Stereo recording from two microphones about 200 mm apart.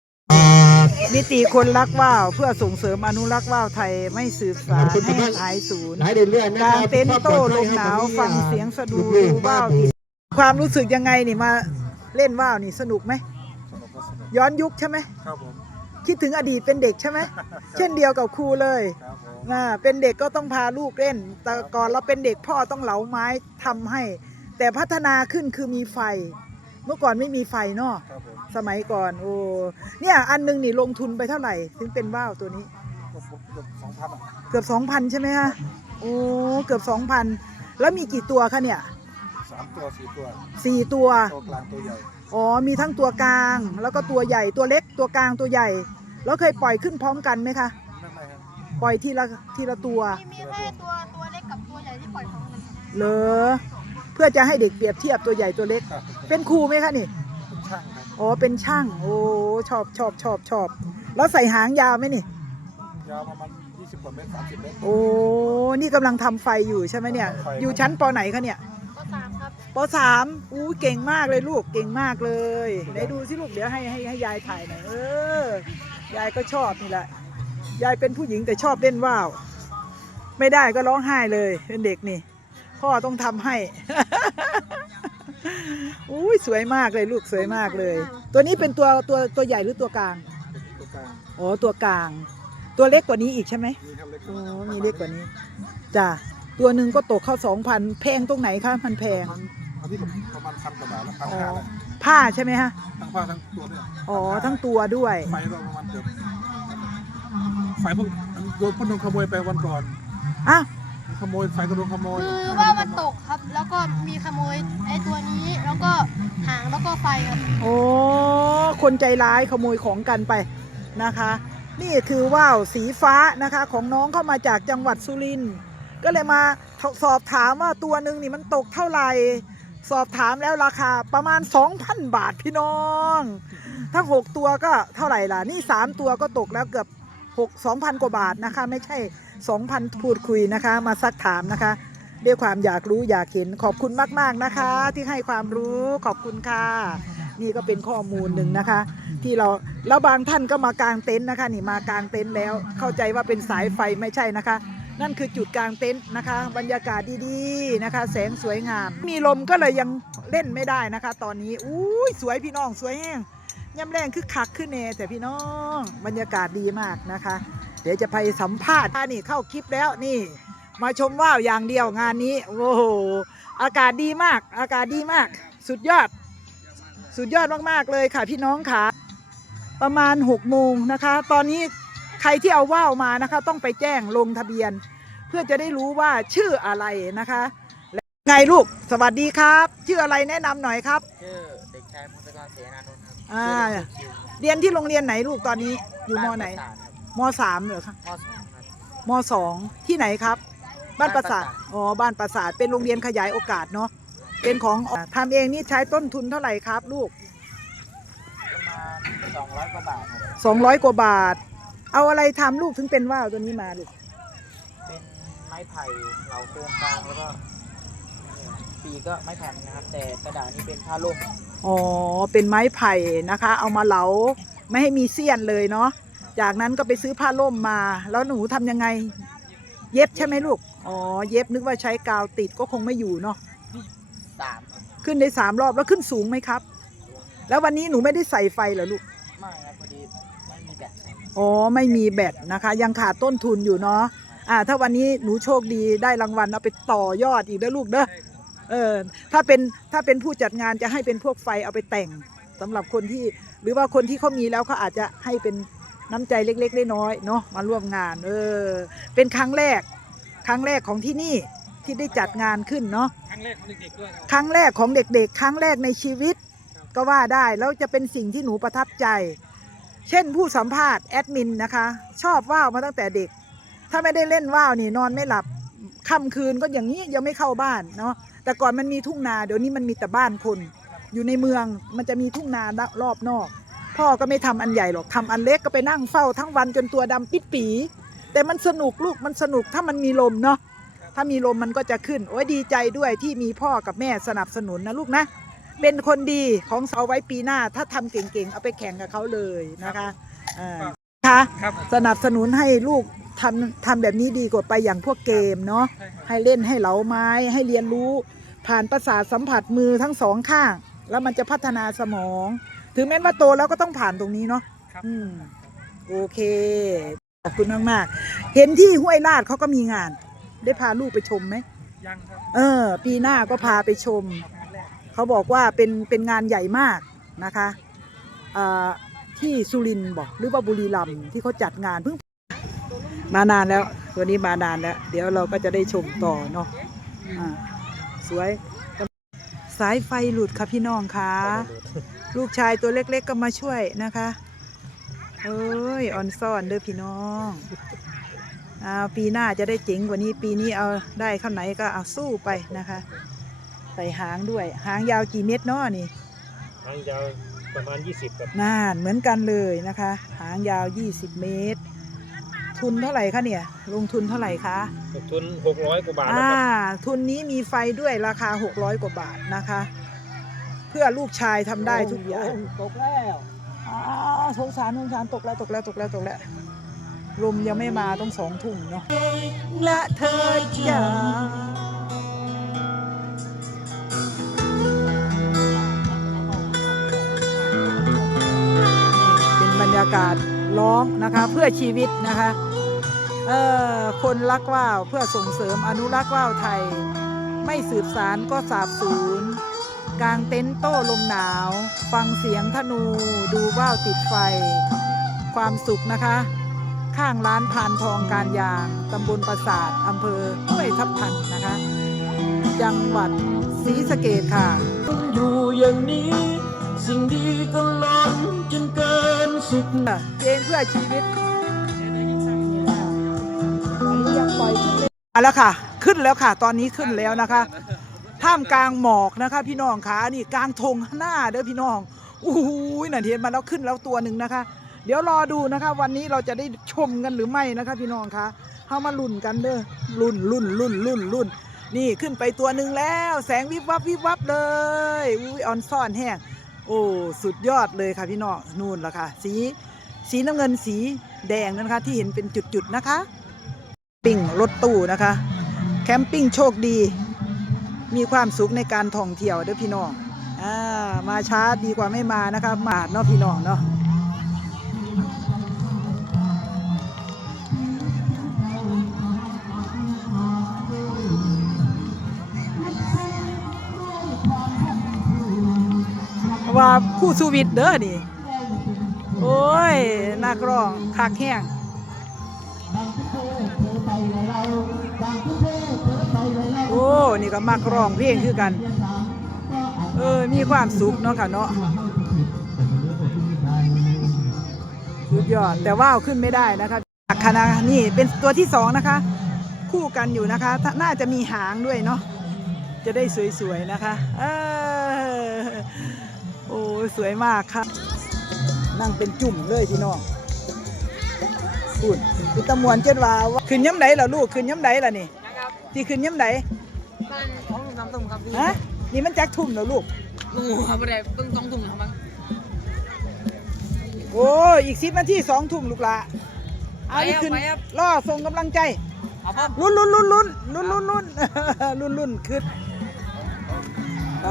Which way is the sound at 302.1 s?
10° right (ahead or behind).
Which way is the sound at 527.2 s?
50° left (ahead or behind).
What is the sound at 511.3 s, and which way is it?
Music, 60° left (ahead or behind).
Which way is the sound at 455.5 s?
55° left (ahead or behind).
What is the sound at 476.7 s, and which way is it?
Speech, 10° left (ahead or behind).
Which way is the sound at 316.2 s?
10° right (ahead or behind).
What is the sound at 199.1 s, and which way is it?
Speech, centre (ahead or behind).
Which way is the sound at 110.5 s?
15° right (ahead or behind).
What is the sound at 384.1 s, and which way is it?
Music, 50° right (ahead or behind).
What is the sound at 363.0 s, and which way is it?
Speech, 5° left (ahead or behind).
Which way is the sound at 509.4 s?
20° left (ahead or behind).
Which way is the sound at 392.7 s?
25° right (ahead or behind).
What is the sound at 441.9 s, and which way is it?
Speech, centre (ahead or behind).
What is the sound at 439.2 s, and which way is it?
Speech, 15° left (ahead or behind).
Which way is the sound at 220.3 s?
30° right (ahead or behind).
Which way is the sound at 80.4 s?
10° right (ahead or behind).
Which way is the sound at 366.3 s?
5° left (ahead or behind).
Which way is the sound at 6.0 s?
40° left (ahead or behind).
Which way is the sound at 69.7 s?
Centre (ahead or behind).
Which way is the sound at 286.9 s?
25° right (ahead or behind).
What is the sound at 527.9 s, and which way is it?
Speech, 5° right (ahead or behind).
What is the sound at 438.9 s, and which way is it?
Speech, 5° right (ahead or behind).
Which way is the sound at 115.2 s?
20° right (ahead or behind).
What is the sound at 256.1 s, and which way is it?
Speech, 10° left (ahead or behind).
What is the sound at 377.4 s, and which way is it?
Speech, centre (ahead or behind).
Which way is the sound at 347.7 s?
50° right (ahead or behind).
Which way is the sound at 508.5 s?
60° left (ahead or behind).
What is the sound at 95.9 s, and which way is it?
Speech, 20° right (ahead or behind).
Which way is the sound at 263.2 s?
40° left (ahead or behind).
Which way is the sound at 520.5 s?
50° left (ahead or behind).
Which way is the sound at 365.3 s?
45° right (ahead or behind).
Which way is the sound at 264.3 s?
15° right (ahead or behind).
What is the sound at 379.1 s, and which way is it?
Music, 35° right (ahead or behind).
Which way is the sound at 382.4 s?
35° right (ahead or behind).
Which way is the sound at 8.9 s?
40° left (ahead or behind).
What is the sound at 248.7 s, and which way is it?
Speech, 5° left (ahead or behind).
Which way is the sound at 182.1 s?
Centre (ahead or behind).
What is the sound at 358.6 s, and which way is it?
Speech, 10° left (ahead or behind).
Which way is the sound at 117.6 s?
20° right (ahead or behind).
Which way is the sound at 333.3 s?
5° right (ahead or behind).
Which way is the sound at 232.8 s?
5° left (ahead or behind).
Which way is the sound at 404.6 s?
20° right (ahead or behind).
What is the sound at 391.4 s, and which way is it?
Speech, 5° right (ahead or behind).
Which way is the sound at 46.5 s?
20° right (ahead or behind).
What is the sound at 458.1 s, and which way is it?
Speech, centre (ahead or behind).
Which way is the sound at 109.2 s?
15° right (ahead or behind).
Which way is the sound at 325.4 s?
15° right (ahead or behind).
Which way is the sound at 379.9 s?
Centre (ahead or behind).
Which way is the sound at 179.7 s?
10° left (ahead or behind).